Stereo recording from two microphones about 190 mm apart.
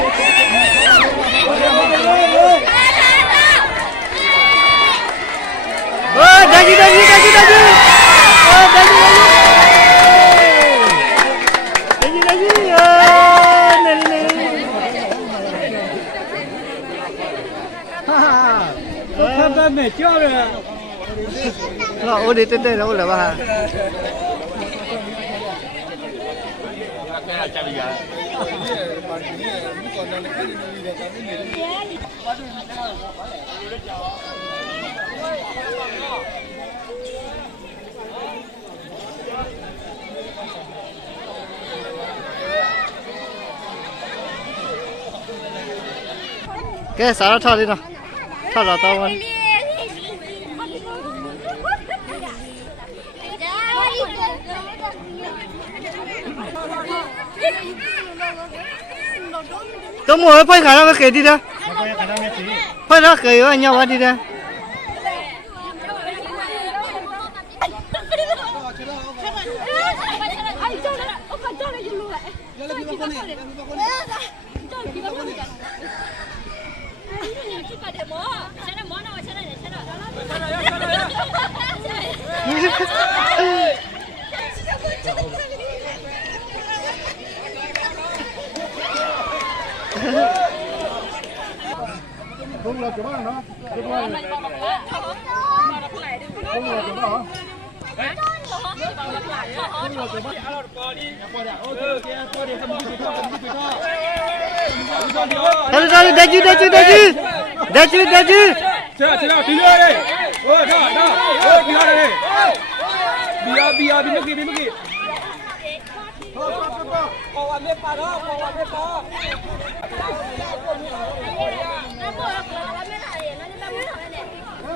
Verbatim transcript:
Daji, daji, daji, daji. Oh, daji, daji. Daji, daji. Oh, nari, nari. Ha ha. Oh, kata me, cakap dia. Oh, dia tender, dah boleh bah. Cái xả nó thở đi nào, thở là tao ăn. Tao mua phải khả năng cái gì đi đó, phải đó cái anh nhau đi đó. Không là chỗ nào đó. Không là Không là chỗ đó hả? Không là chỗ đó. Thôi thôi đá chứ đá chứ đá chứ. Đá chứ đá chứ. Chơi chơi nào tí nữa đây. Ôi đó đó. Ôi đi ra đây. Bia bia bia kì bia kì. Có ăn mép pa đó, có ăn mép pa.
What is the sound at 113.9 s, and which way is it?
Speech, 50° right (ahead or behind).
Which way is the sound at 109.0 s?
60° right (ahead or behind).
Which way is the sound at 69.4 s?
5° left (ahead or behind).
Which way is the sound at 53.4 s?
25° right (ahead or behind).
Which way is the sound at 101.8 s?
10° right (ahead or behind).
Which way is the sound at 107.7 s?
10° right (ahead or behind).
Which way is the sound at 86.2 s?
50° right (ahead or behind).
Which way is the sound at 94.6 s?
Centre (ahead or behind).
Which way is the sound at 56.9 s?
Centre (ahead or behind).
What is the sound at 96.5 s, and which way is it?
Speech, 15° right (ahead or behind).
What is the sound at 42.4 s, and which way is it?
Run, 65° right (ahead or behind).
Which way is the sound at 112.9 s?
10° right (ahead or behind).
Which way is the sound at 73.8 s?
5° right (ahead or behind).